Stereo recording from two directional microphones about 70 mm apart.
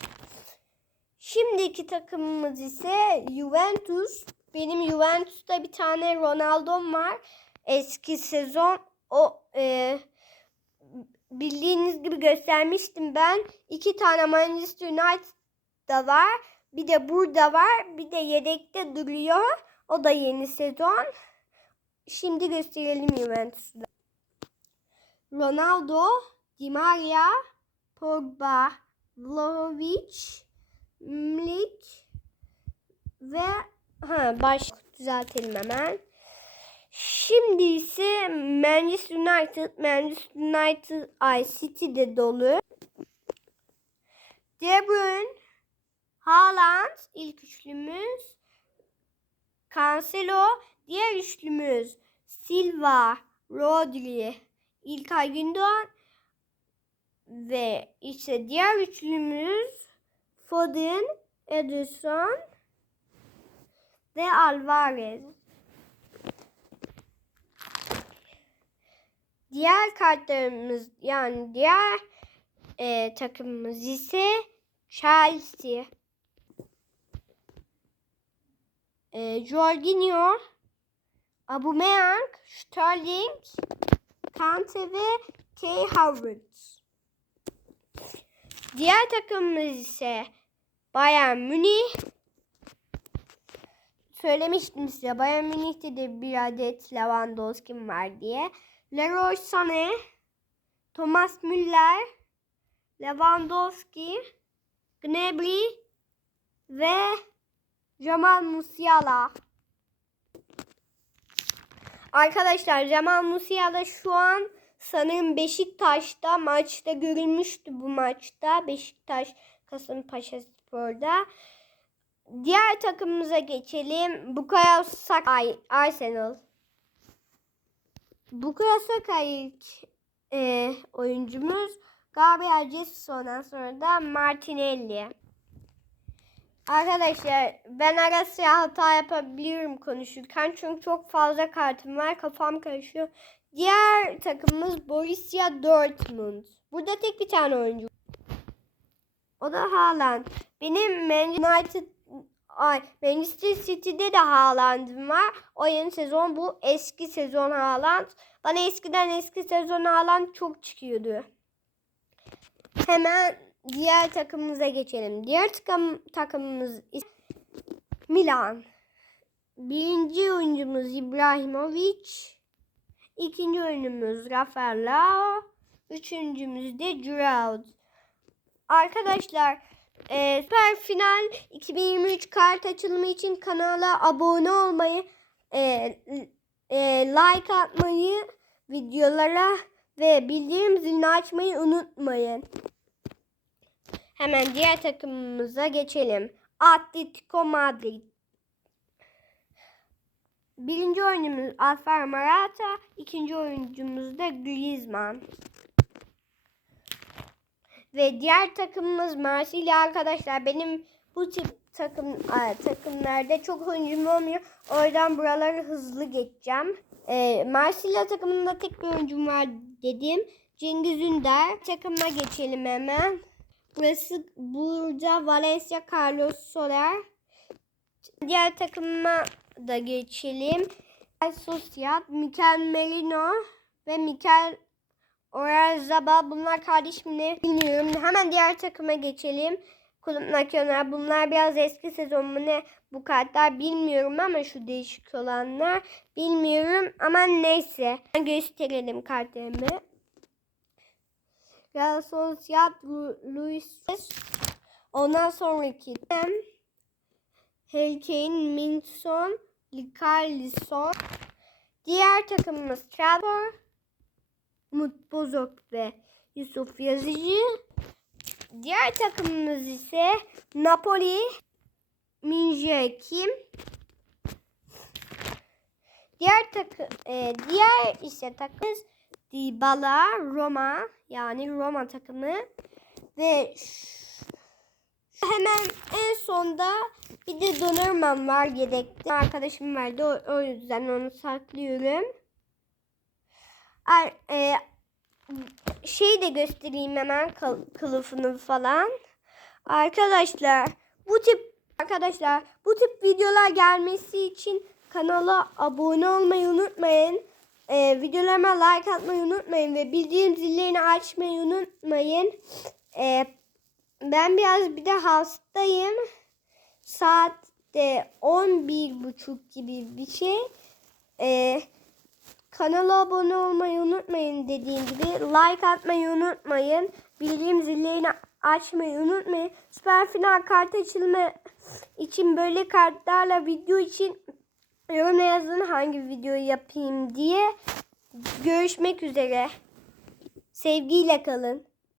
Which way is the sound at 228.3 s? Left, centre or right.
Left.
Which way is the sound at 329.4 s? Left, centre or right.
Left.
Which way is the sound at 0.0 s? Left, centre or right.
Right.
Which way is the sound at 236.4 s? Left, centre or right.
Left.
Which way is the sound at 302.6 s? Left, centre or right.
Left.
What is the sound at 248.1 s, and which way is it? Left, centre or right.
A woman's voice, centre.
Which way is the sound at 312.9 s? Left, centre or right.
Left.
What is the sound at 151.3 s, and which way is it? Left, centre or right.
A child's voice, left.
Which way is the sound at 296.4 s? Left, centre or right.
Left.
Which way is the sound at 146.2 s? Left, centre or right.
Left.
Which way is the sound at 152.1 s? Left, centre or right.
Left.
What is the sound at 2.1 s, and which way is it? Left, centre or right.
A child's voice, left.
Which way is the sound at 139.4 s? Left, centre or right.
Left.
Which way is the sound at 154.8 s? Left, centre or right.
Left.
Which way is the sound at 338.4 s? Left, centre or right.
Centre.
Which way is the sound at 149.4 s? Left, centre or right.
Left.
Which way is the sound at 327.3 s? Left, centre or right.
Left.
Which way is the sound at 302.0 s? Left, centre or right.
Left.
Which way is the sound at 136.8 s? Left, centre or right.
Left.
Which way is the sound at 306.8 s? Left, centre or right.
Left.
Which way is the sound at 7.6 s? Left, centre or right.
Left.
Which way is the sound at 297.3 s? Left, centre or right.
Left.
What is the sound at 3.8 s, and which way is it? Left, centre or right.
A child's voice, left.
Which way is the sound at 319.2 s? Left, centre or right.
Left.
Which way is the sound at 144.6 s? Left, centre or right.
Left.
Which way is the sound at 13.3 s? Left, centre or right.
Left.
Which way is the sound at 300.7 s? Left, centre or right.
Left.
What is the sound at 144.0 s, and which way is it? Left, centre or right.
A woman's voice, left.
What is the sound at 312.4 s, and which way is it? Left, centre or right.
Speech, left.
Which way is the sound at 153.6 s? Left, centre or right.
Left.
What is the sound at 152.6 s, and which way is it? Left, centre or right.
A child's voice, left.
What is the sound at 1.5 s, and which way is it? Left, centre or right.
Speech, centre.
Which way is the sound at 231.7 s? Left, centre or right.
Left.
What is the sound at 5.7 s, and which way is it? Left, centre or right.
Speech, left.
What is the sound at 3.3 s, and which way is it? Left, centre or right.
A child's voice, left.